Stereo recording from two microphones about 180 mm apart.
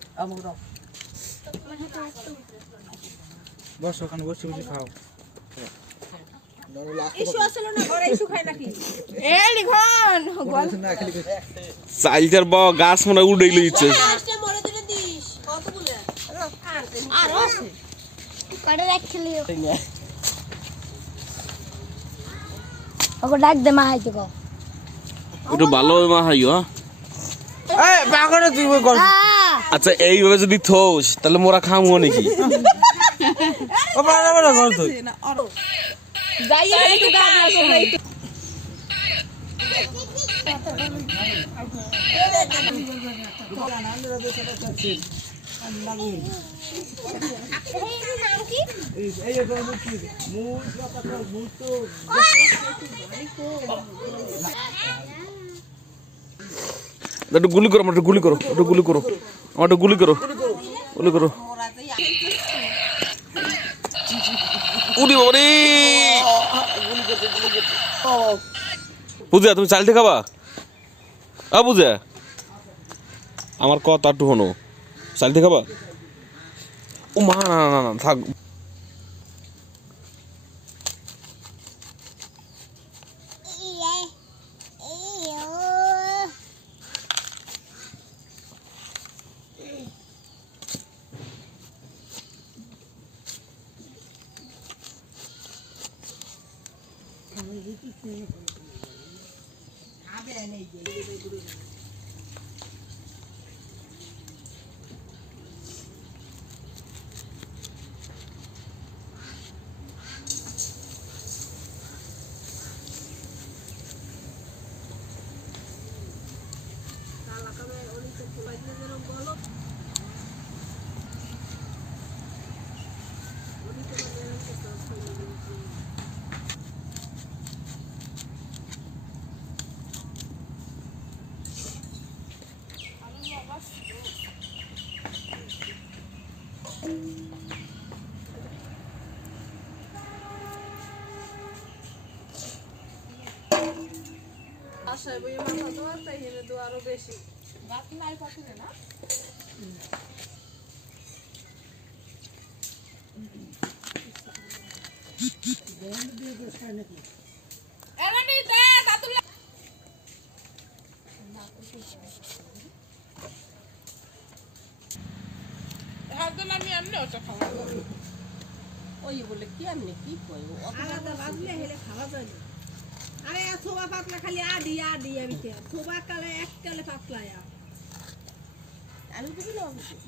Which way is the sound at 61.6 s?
5° left (ahead or behind).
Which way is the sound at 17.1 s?
40° right (ahead or behind).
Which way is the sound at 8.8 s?
40° left (ahead or behind).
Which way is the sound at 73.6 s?
45° right (ahead or behind).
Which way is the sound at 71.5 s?
5° right (ahead or behind).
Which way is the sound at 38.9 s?
65° right (ahead or behind).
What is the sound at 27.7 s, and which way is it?
Speech, 10° left (ahead or behind).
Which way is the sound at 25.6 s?
10° left (ahead or behind).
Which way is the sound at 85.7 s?
35° right (ahead or behind).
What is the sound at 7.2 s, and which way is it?
Speech, 45° right (ahead or behind).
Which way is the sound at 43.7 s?
45° right (ahead or behind).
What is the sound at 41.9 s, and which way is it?
Speech, 60° right (ahead or behind).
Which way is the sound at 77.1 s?
40° right (ahead or behind).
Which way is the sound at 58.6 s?
10° right (ahead or behind).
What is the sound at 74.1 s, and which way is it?
Speech, 25° right (ahead or behind).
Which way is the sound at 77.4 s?
15° right (ahead or behind).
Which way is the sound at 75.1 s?
40° right (ahead or behind).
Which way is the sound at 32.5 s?
30° right (ahead or behind).